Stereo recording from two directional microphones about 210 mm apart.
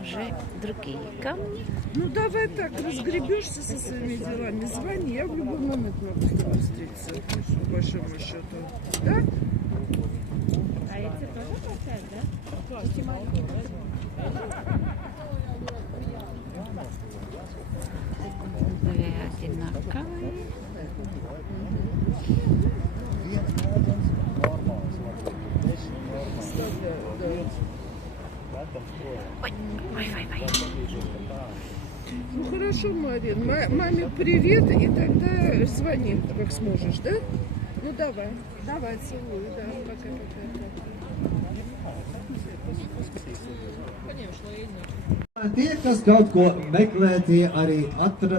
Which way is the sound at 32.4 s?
55° left (ahead or behind).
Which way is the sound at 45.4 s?
45° right (ahead or behind).